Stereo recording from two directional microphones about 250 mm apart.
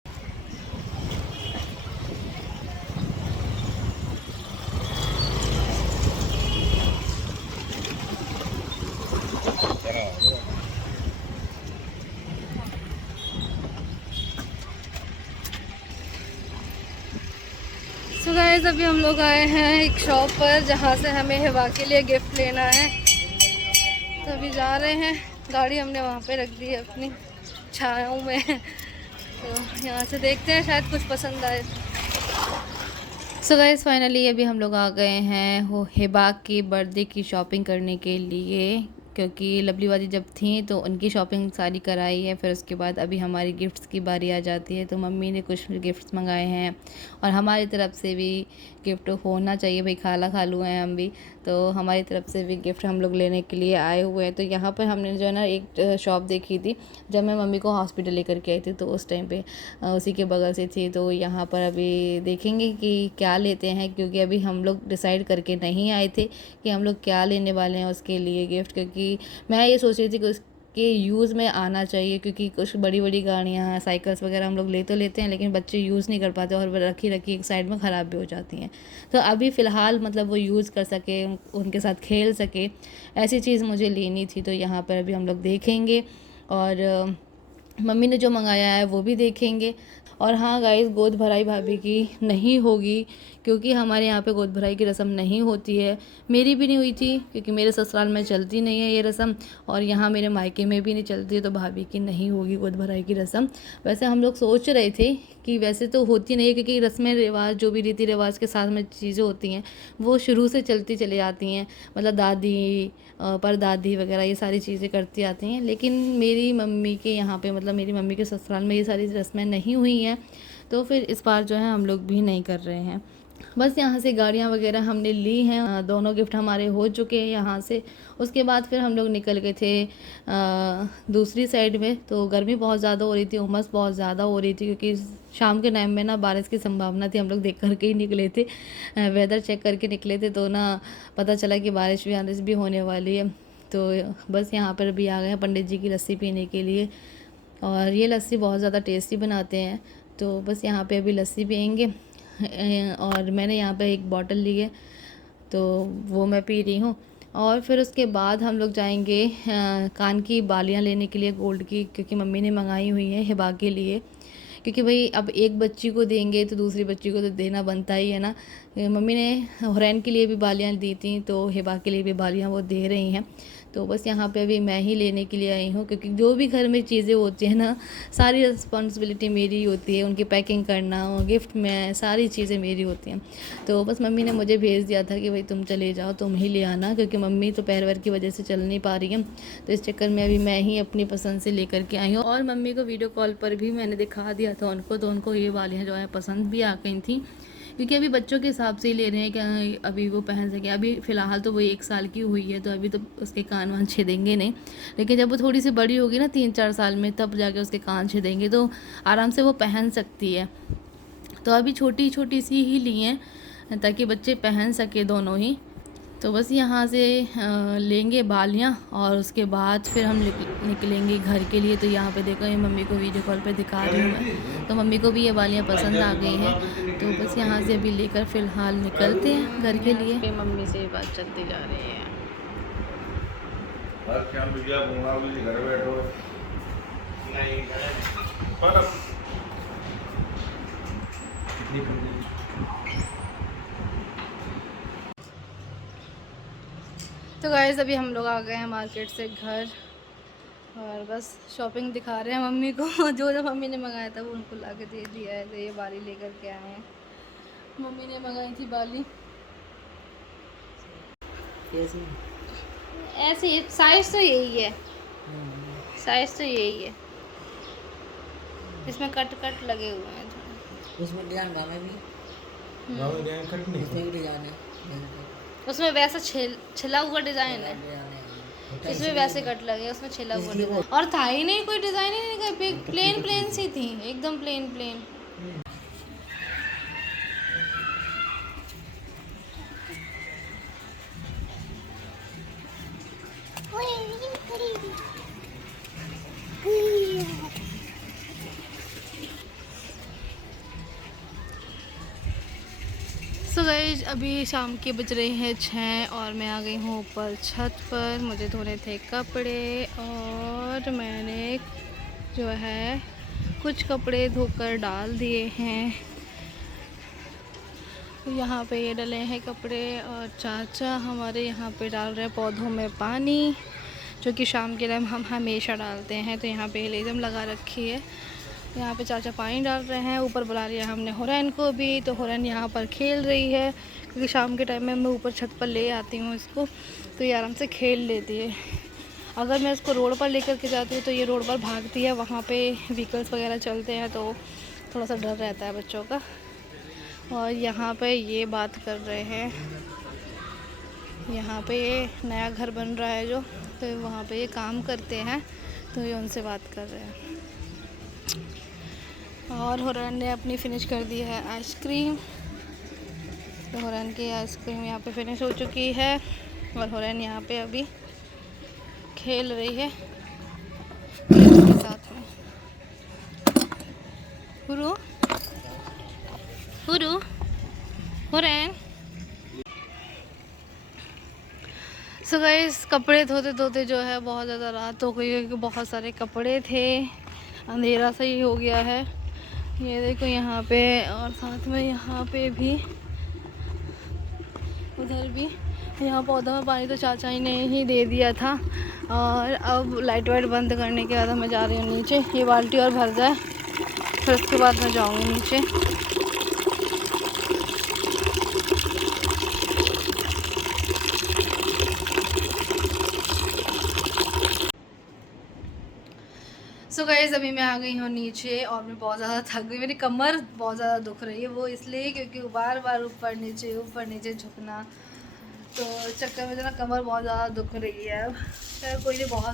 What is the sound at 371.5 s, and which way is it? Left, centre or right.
Roar, centre.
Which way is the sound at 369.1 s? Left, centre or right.
Centre.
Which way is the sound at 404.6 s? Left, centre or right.
Centre.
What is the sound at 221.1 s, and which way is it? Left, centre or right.
Speech, left.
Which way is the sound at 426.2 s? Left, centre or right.
Centre.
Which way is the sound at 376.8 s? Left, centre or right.
Centre.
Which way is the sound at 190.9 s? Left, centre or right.
Left.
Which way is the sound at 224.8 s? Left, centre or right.
Left.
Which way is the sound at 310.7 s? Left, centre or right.
Centre.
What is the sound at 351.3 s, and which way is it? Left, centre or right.
Speech, centre.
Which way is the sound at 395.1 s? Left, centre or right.
Centre.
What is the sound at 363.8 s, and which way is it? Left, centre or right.
Speech, centre.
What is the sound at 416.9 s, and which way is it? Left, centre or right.
A woman's voice, centre.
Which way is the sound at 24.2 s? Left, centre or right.
Centre.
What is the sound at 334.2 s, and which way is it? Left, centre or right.
Speech, centre.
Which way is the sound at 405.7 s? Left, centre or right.
Right.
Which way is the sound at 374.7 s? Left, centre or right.
Centre.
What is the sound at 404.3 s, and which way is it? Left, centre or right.
Speech, right.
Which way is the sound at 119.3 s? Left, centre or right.
Left.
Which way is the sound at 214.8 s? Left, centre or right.
Left.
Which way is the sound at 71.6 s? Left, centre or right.
Left.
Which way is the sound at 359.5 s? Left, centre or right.
Centre.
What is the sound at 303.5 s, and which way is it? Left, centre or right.
Speech, centre.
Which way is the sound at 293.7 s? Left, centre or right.
Centre.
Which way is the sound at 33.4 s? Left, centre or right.
Left.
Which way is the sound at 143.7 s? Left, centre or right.
Left.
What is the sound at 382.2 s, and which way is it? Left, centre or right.
Speech, centre.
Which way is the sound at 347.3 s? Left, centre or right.
Centre.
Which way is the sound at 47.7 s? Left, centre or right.
Left.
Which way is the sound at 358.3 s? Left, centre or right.
Centre.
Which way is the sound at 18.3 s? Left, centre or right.
Centre.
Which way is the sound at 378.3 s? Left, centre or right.
Centre.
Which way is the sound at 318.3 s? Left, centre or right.
Centre.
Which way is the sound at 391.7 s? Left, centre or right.
Centre.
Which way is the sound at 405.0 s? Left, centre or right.
Right.